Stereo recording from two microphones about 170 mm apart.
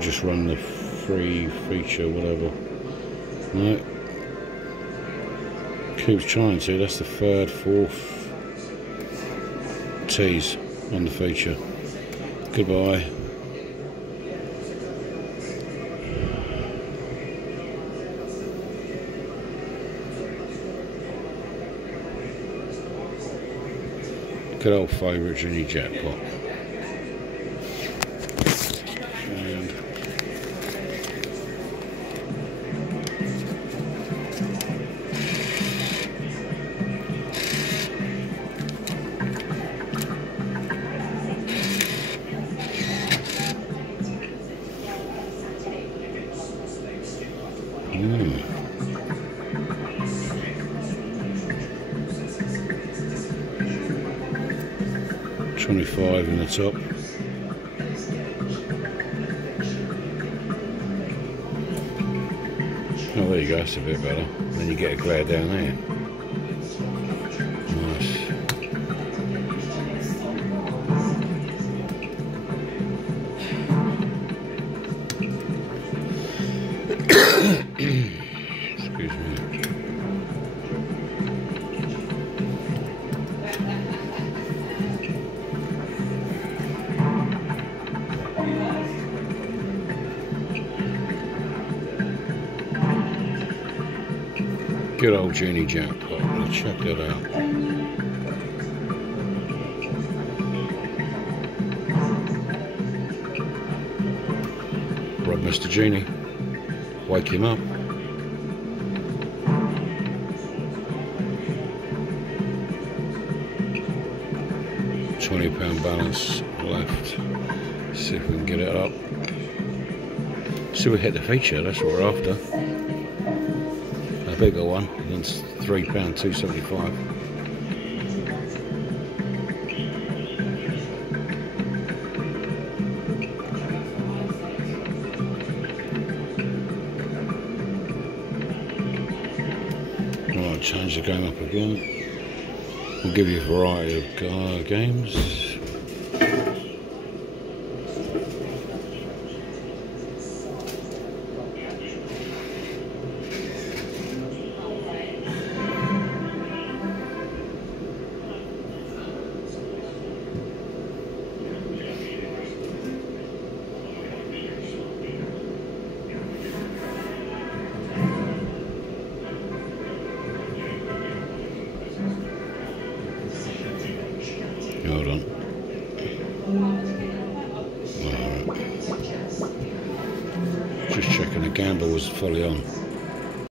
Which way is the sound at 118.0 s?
30° right (ahead or behind).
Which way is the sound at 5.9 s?
40° right (ahead or behind).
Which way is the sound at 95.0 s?
25° right (ahead or behind).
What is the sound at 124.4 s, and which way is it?
Speech, 30° right (ahead or behind).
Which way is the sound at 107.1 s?
30° right (ahead or behind).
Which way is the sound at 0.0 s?
45° right (ahead or behind).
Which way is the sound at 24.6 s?
35° right (ahead or behind).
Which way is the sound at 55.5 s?
35° right (ahead or behind).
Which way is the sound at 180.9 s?
30° right (ahead or behind).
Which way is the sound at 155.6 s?
20° right (ahead or behind).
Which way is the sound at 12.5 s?
45° right (ahead or behind).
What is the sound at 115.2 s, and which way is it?
Speech, 30° right (ahead or behind).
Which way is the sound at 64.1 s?
15° right (ahead or behind).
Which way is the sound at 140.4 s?
35° right (ahead or behind).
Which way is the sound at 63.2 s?
20° right (ahead or behind).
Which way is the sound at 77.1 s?
25° right (ahead or behind).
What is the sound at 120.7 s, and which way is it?
Speech, 25° right (ahead or behind).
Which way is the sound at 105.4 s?
30° right (ahead or behind).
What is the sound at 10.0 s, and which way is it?
Speech, 40° right (ahead or behind).